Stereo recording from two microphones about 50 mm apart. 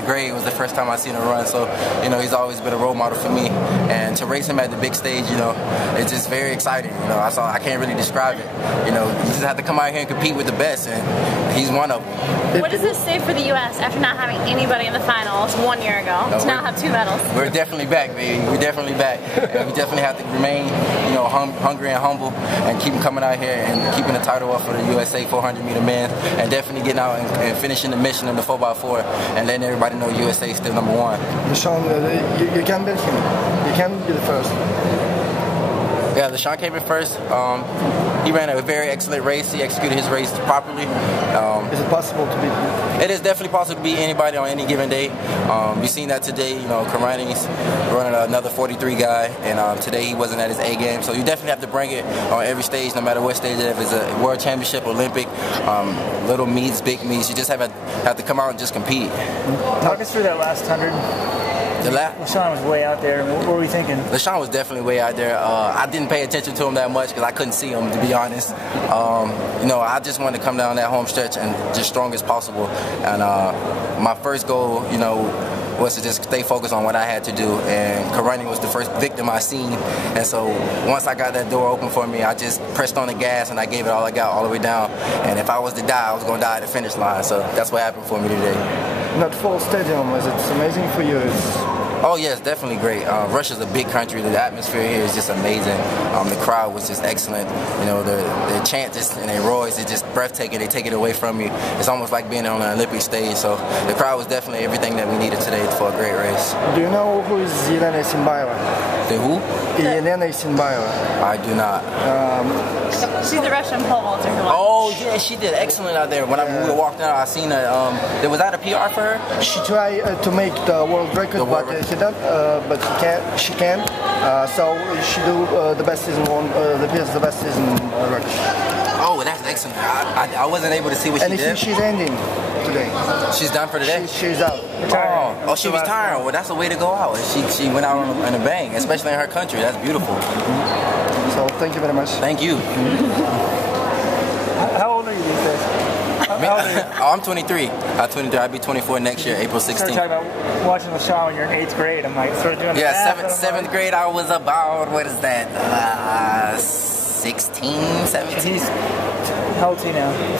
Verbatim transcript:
Great. It was the first time I seen him run, so you know he's always been a role model for me. And to race him at the big stage, you know, it's just very exciting. You know, I saw I can't really describe it. You know, you just have to come out here and compete with the best, and he's one of them. What does this say for the U S after not having anybody in the finals one year ago no, to now have two medals? We're definitely back, baby. We're definitely back. And we definitely have to remain, you know, hum hungry and humble, and keep coming out here and keeping the title up for the U S A four hundred meter men, and definitely getting out and, and finishing the mission in the four by four, and letting everybody know U S A is still number one. Sean, uh, you, you can beat him. You can be the first. Yeah, LaShawn came in first. Um, he ran a very excellent race. He executed his race properly. Um, is it possible to beat him? It is definitely possible to beat anybody on any given day. Um, you've seen that today. You know, Karani's running another forty-three guy, and um, today he wasn't at his A game. So you definitely have to bring it on every stage, no matter what stage it is. If it's a World Championship, Olympic, um, little meets, big meets, you just have to, have to come out and just compete. Talk us through that last hundred. The LaShawn was way out there. What were we thinking? LaShawn was definitely way out there. Uh, I didn't pay attention to him that much because I couldn't see him, to be honest. Um, you know, I just wanted to come down that home stretch and just strong as possible. And uh, my first goal, you know, was to just stay focused on what I had to do. And Karani was the first victim I seen. And so once I got that door open for me, I just pressed on the gas and I gave it all I got all the way down. And if I was to die, I was going to die at the finish line. So that's what happened for me today. That full stadium, was it amazing for you? It's Oh yes, definitely great. Uh, Russia's a big country. The atmosphere here is just amazing. Um, the crowd was just excellent. You know, the, the chant just, and their roars, it's just breathtaking. They take it away from you. It's almost like being on an Olympic stage. So the crowd was definitely everything that we needed today for a great race. Do you know who is Yelena Isinbayeva? The who? Yelena Isinbayeva. I do not. Um, She's the Russian pole vaulter. Oh yeah, she did excellent out there. When I yeah. we walked out, I seen her. Um, was that a P R for her? She tried uh, to make the world record, the world but record. She didn't. Uh, but she can't. She can. Uh, so she do uh, the best season one. Uh, the the best season uh, record. Oh, that's excellent. I, I, I wasn't able to see what and she did. And she's ending today. She's done for today? She, she's out. Oh, oh, she was tired. Well, that's a way to go out. She she went out on a, on a bang, especially in her country. That's beautiful. Mm-hmm. So thank you very much. Thank you. How old are you these days? How old are you? Oh, I'm twenty-three. I'm twenty-three. I'll be twenty-four next year, April sixteenth. Started talking about watching LaShawn when you're in eighth grade. I'm like, started doing yeah, seventh, seventh like, grade. I was about, what is that? Uh, sixteen, seventeen. He's, how old is he now?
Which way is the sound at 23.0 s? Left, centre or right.
Right.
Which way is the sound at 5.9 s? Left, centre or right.
Centre.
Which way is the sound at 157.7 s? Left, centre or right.
Centre.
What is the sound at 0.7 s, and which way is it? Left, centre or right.
Speech, centre.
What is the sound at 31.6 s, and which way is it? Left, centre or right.
Speech, centre.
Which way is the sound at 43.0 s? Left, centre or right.
Centre.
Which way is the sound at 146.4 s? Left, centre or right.
Centre.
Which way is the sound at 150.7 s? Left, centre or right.
Left.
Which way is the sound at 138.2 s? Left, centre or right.
Centre.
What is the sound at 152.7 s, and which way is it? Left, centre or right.
A man's voice, centre.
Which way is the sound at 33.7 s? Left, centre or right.
Left.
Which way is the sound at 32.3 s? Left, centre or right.
Centre.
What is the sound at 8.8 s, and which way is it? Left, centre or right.
Speech, centre.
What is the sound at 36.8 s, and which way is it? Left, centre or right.
Speech, right.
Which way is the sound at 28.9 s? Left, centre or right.
Centre.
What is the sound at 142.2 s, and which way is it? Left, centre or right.
A man's voice, centre.